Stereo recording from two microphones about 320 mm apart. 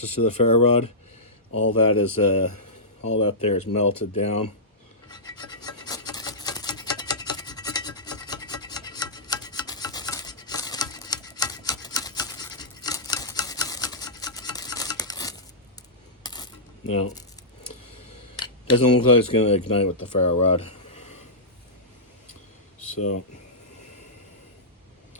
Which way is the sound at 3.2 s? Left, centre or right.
Centre.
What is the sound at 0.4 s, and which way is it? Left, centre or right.
Speech, left.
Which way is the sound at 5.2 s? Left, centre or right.
Centre.